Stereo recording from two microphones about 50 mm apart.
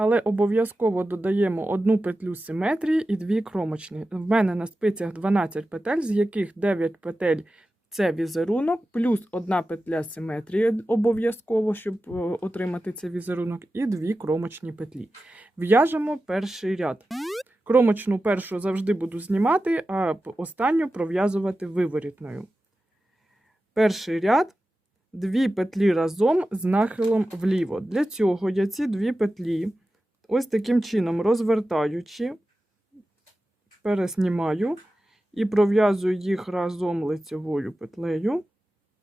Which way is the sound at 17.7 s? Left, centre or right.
Right.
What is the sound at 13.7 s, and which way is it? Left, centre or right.
Speech, right.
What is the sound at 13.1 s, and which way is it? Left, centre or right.
Speech, right.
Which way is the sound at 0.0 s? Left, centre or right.
Right.